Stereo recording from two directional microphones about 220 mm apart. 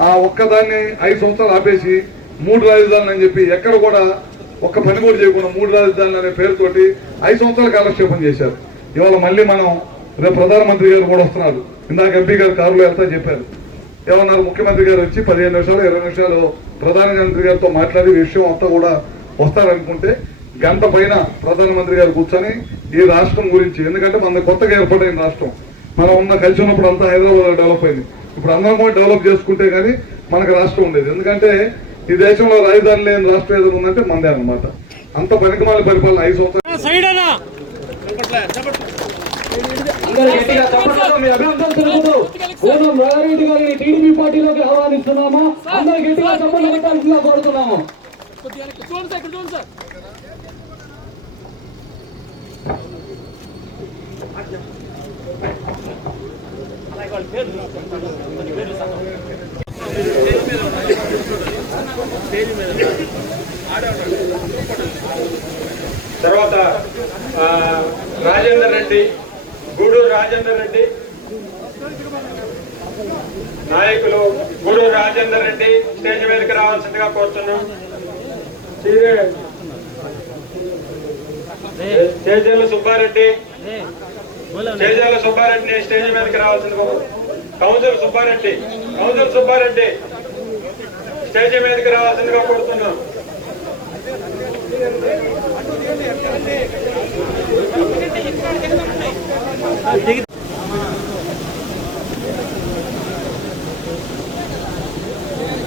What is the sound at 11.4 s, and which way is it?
A man's voice, 45° left (ahead or behind).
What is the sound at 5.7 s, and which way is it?
A man's voice, 50° left (ahead or behind).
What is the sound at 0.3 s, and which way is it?
A man's voice, 50° left (ahead or behind).